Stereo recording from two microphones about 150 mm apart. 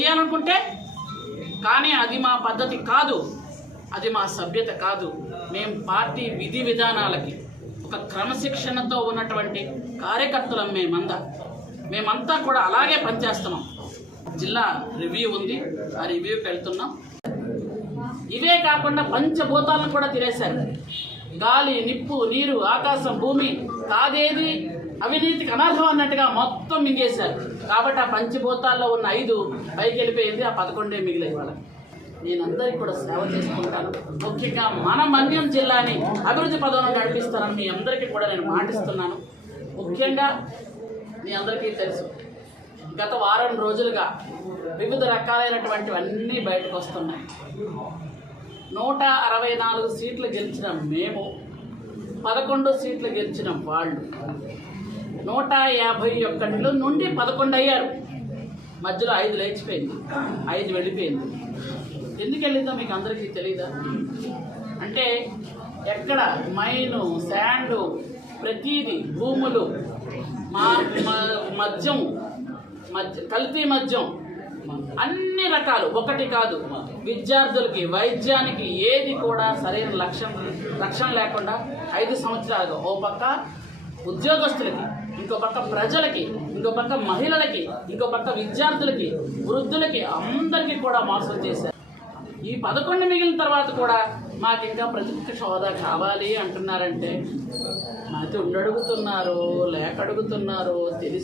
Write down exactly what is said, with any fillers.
చేయాలనుకుంటే, కానీ అది మా పద్ధతి కాదు, అది మా సభ్యత కాదు. మేము పార్టీ విధి విధానాలకి ఒక క్రమశిక్షణతో ఉన్నటువంటి కార్యకర్తలం. మేమంతా మేమంతా కూడా అలాగే పనిచేస్తున్నాం. జిల్లా రివ్యూ ఉంది, ఆ రివ్యూకి వెళ్తున్నాం. ఇవే కాకుండా పంచభూతాలను కూడా తినేశారు. గాలి, నిప్పు, నీరు, ఆకాశం, భూమి, కాదేది అవినీతికి అనర్హం అన్నట్టుగా మొత్తం మింగేశారు. కాబట్టి ఆ పంచభూతాల్లో ఉన్న ఐదు పైకి వెళ్ళిపోయింది, ఆ పదకొండే మిగిలేదు. వాళ్ళ నేను అందరికీ కూడా సేవ చేసుకుంటాను. ముఖ్యంగా మన మన్యం జిల్లాని అభివృద్ధి పదంలో నడిపిస్తానని మీ అందరికీ కూడా నేను మాటిస్తున్నాను. ముఖ్యంగా మీ అందరికీ తెలుసు, గత వారం రోజులుగా వివిధ రకాలైనటువంటివన్నీ బయటకు వస్తున్నాయి. నూట అరవై నాలుగు సీట్లు గెలిచిన మేము, పదకొండు సీట్లు గెలిచిన వాళ్ళు నూట యాభై ఒక్కటిలో నుండి పదకొండు అయ్యారు. మధ్యలో ఐదు లేచిపోయింది, ఐదు వెళ్ళిపోయింది. ఎందుకు వెళ్ళిందో మీకు అందరికీ తెలీదా? అంటే ఎక్కడ మైను, శాండు, ప్రతీది, భూములు, మా మద్యం, మద్య కల్తీ మద్యం, అన్ని రకాలు, ఒకటి కాదు, విద్యార్థులకి, వైద్యానికి ఏది కూడా సరైన లక్ష్యం లక్ష్యం లేకుండా ఐదు సంవత్సరాలు ఓ పక్క ఉద్యోగస్తులకి, ఇంకో పక్క ప్రజలకి, ఇంకో పక్క మహిళలకి, ఇంకో పక్క విద్యార్థులకి, వృద్ధులకి, అందరికీ కూడా మోసం చేశారు. ఈ పదకొండు మిగిలిన తర్వాత కూడా మాకు ఇంకా ప్రతిపక్ష హోదా కావాలి అంటున్నారంటే, మాతో ఉండడుగుతున్నారో లేక అడుగుతున్నారో తెలిసి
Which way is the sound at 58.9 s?
20° right (ahead or behind).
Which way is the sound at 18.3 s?
20° right (ahead or behind).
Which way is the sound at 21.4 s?
20° right (ahead or behind).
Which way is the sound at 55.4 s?
20° right (ahead or behind).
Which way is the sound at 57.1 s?
20° right (ahead or behind).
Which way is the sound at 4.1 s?
10° right (ahead or behind).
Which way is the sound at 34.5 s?
20° right (ahead or behind).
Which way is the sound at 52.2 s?
20° right (ahead or behind).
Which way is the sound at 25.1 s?
20° right (ahead or behind).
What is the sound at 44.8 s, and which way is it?
A man's voice, 20° right (ahead or behind).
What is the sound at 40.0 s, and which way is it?
Speech, 20° right (ahead or behind).